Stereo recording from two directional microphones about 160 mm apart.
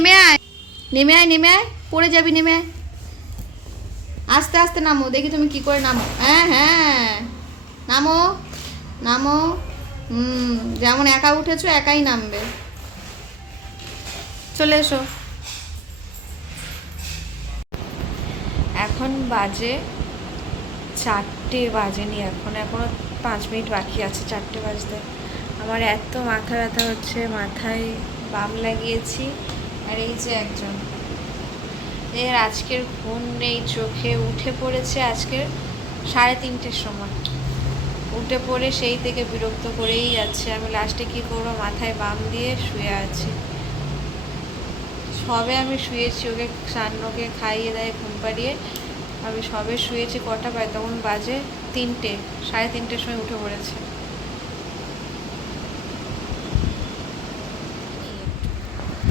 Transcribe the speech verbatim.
নেমে আয় নেমে আয় নেমে আয় পড়ে যাবি নেমে আয় আস্তে আস্তে নামো দেখি তুমি কি করে নামো হ্যাঁ হ্যাঁ নামো নামো হুম যেমন একা উঠেছো একাই নামবে চলে এসো এখন বাজে চারটে বাজেনি এখন এখনো পাঁচ মিনিট বাকি আছে চারটে বাজতে আমার এত মাথা ব্যথা হচ্ছে মাথায় বাম লাগিয়েছি আর এই যে একজন এর আজকের ঘুম নেই চোখে উঠে পড়েছে আজকের সাড়ে তিনটের সময় উঠে পড়ে সেই থেকে বিরক্ত করেই যাচ্ছে আমি লাস্টে কি করবো মাথায় বাম দিয়ে শুয়ে আছি সবে আমি শুয়েছি ওকে সান্নকে খাইয়ে দেয় ঘুম পাড়িয়ে আমি সবে শুয়েছি কটা পাই তখন বাজে তিনটে সাড়ে তিনটের সময় উঠে পড়েছে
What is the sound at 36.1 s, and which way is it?
A woman's voice, 5° right (ahead or behind).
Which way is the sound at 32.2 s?
Centre (ahead or behind).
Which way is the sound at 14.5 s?
15° right (ahead or behind).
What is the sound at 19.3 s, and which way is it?
A woman's voice, 5° left (ahead or behind).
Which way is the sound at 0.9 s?
30° right (ahead or behind).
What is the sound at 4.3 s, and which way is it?
A woman's voice, 30° right (ahead or behind).